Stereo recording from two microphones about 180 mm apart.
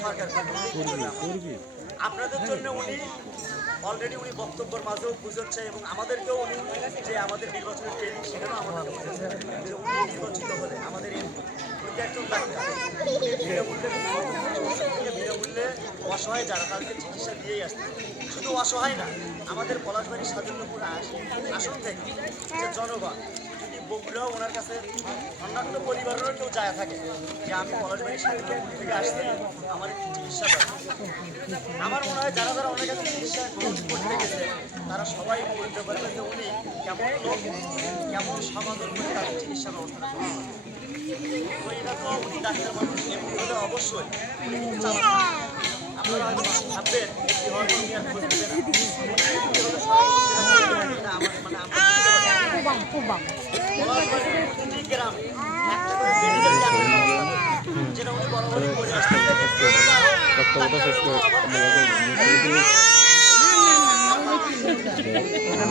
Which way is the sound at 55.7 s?
Centre (ahead or behind).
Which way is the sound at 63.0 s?
Centre (ahead or behind).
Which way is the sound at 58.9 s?
Centre (ahead or behind).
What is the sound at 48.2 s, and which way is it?
Speech, 80° right.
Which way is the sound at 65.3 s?
50° right (ahead or behind).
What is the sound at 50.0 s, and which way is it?
Speech, 10° right (ahead or behind).